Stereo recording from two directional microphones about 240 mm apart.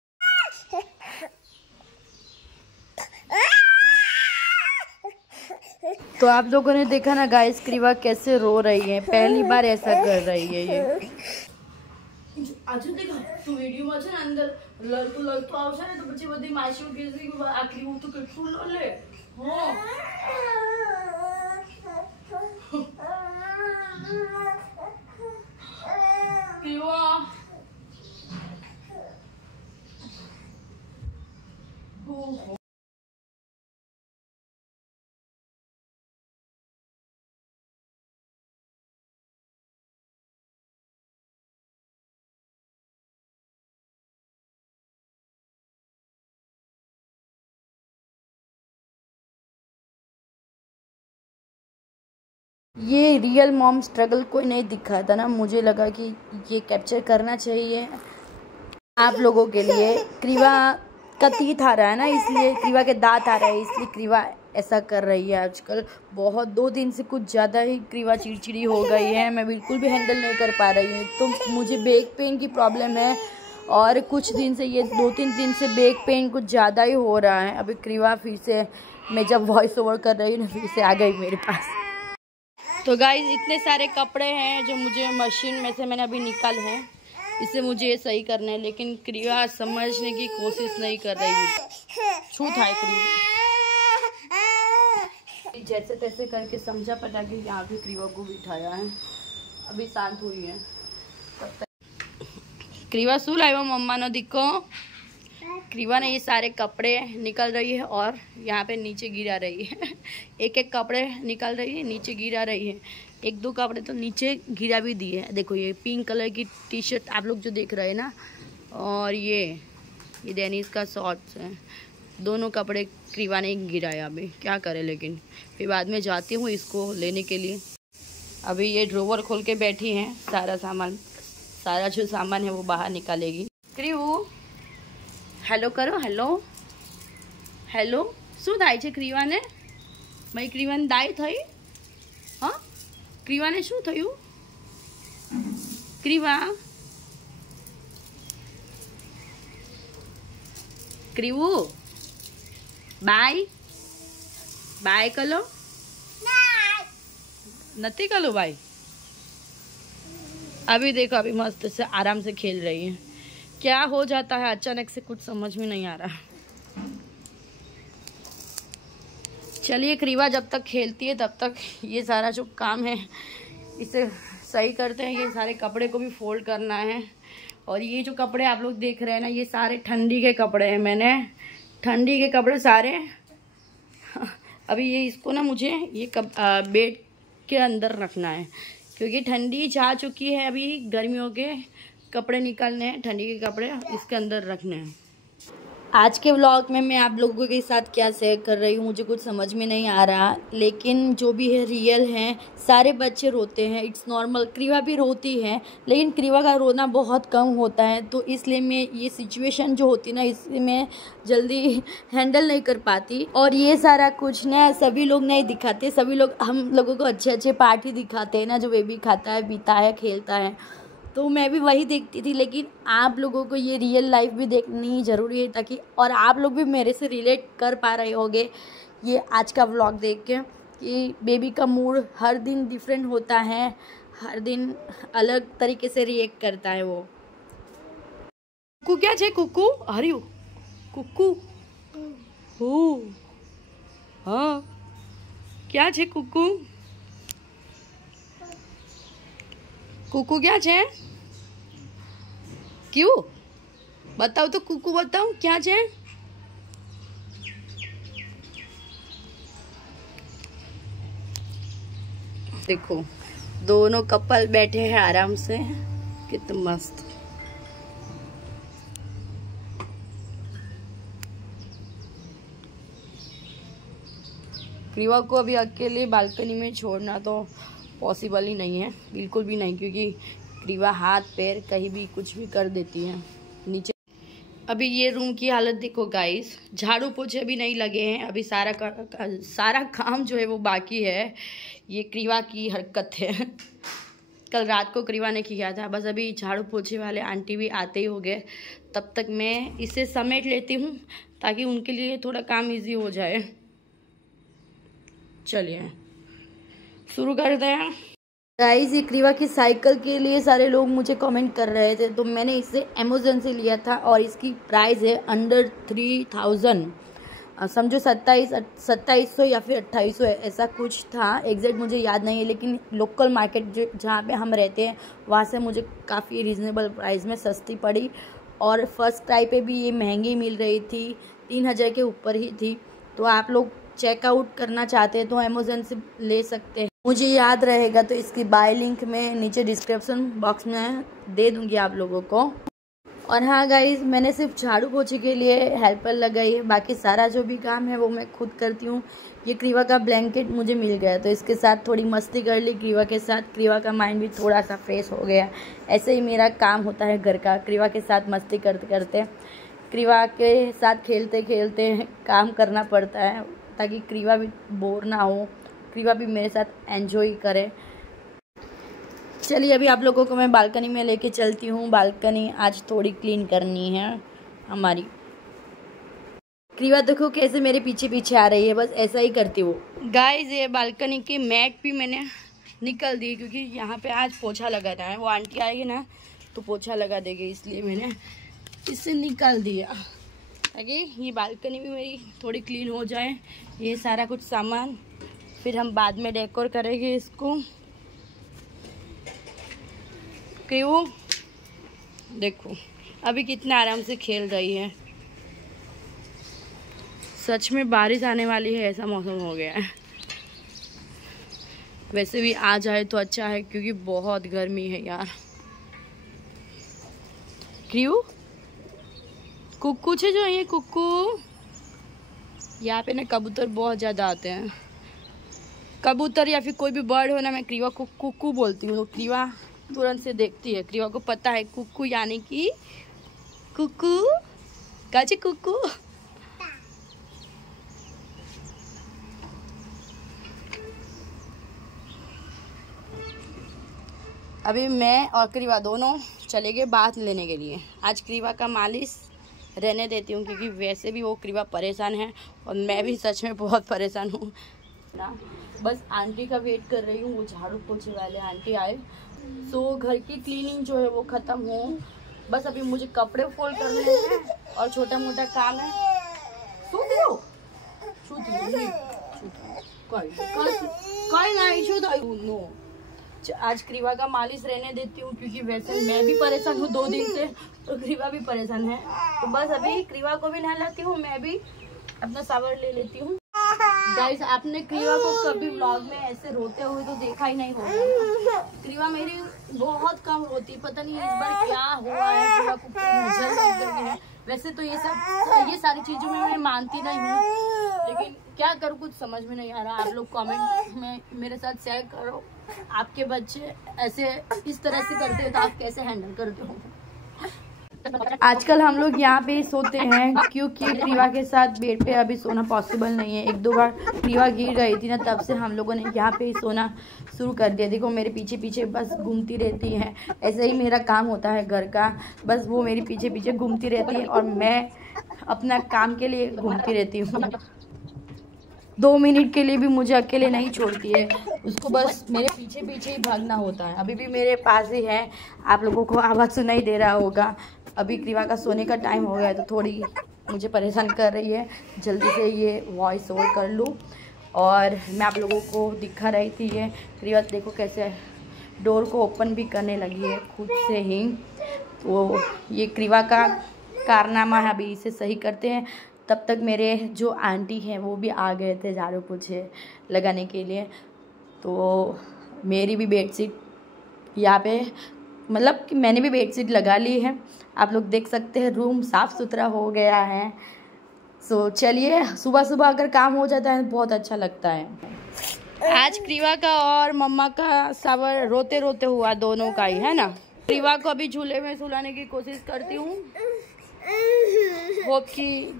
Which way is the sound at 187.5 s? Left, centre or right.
Centre.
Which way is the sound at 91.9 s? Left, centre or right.
Centre.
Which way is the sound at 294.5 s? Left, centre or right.
Centre.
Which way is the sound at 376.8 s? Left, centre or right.
Centre.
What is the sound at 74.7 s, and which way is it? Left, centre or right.
Speech, centre.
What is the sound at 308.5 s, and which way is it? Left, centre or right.
A woman's voice, centre.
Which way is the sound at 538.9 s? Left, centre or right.
Centre.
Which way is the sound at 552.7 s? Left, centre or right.
Centre.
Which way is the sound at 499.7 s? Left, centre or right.
Centre.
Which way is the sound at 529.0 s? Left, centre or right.
Centre.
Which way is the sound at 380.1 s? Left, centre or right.
Centre.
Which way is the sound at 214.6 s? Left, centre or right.
Left.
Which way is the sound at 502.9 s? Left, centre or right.
Centre.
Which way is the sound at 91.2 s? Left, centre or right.
Centre.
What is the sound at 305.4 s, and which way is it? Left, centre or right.
Speech, centre.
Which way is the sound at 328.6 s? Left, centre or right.
Centre.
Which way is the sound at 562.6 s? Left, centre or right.
Centre.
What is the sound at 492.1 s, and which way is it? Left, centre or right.
Baby cry, centre.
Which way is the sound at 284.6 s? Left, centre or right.
Centre.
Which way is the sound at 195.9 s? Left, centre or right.
Left.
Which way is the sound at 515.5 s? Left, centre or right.
Centre.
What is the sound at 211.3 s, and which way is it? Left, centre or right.
A woman's voice, left.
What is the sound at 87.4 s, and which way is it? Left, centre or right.
A woman's voice, centre.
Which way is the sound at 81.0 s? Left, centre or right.
Centre.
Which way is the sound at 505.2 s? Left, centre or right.
Centre.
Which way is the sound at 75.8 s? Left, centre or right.
Centre.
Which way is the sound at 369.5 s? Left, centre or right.
Centre.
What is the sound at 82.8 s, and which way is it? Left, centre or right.
A woman's voice, centre.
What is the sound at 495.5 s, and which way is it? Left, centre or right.
A child's voice, centre.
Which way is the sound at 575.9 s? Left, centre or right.
Centre.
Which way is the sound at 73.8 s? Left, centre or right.
Centre.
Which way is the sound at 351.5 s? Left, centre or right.
Centre.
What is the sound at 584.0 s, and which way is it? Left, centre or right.
Baby cry, left.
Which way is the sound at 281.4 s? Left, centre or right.
Centre.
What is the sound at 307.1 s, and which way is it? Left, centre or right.
A woman's voice, centre.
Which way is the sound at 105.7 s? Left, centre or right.
Centre.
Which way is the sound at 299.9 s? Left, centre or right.
Centre.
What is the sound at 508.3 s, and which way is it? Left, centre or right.
A woman's voice, centre.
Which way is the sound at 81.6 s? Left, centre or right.
Centre.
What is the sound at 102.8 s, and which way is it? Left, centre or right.
A woman's voice, centre.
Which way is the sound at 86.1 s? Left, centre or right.
Left.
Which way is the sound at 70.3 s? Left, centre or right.
Centre.